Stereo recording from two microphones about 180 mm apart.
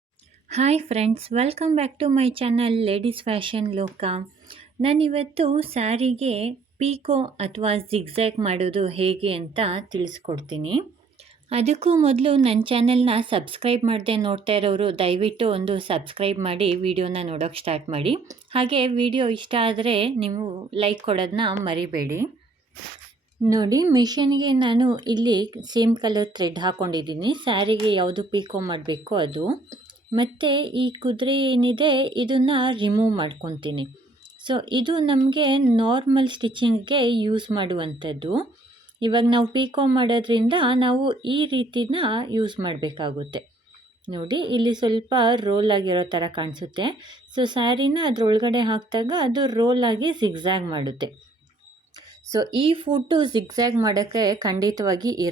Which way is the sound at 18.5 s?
30° right (ahead or behind).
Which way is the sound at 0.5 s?
35° right (ahead or behind).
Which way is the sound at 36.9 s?
25° right (ahead or behind).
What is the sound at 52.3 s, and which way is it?
A woman's voice, 25° right (ahead or behind).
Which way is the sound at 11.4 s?
35° right (ahead or behind).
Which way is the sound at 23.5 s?
20° right (ahead or behind).